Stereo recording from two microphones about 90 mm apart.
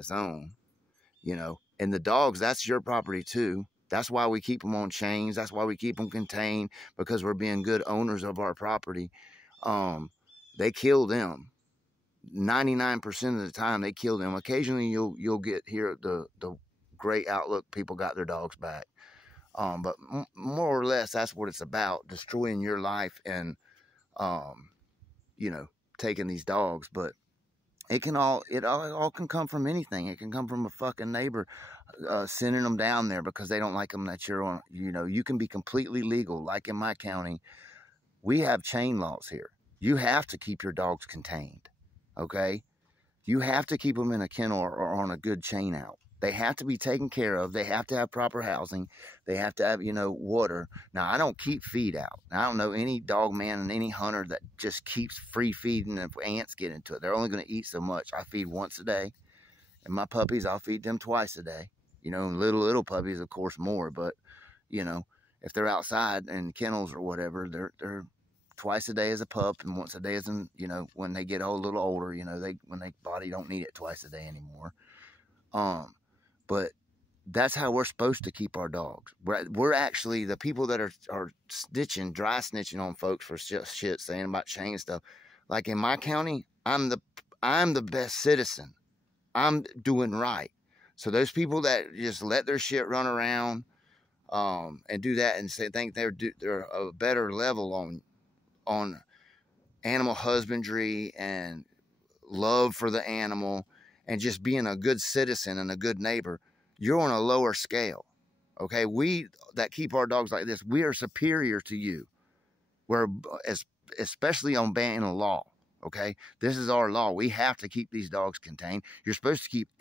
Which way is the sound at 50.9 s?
20° right (ahead or behind).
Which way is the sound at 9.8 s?
20° right (ahead or behind).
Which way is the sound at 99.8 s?
Centre (ahead or behind).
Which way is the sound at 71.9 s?
25° right (ahead or behind).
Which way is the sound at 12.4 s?
Centre (ahead or behind).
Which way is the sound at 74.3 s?
35° right (ahead or behind).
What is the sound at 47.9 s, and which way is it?
Speech, 15° right (ahead or behind).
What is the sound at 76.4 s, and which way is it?
Speech, 25° right (ahead or behind).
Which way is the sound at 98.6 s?
Centre (ahead or behind).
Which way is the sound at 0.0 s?
5° left (ahead or behind).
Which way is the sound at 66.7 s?
25° right (ahead or behind).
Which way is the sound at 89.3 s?
10° left (ahead or behind).